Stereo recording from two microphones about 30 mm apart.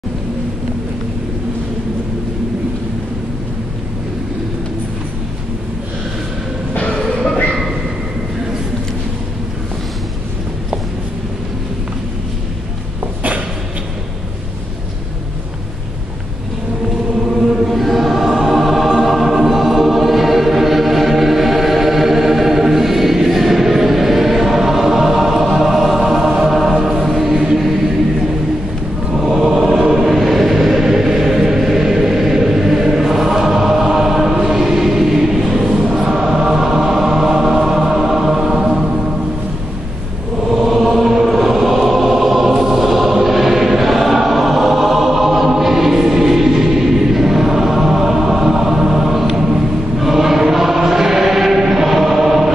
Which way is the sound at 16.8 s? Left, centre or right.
Centre.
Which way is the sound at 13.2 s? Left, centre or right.
Right.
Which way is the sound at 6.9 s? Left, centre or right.
Left.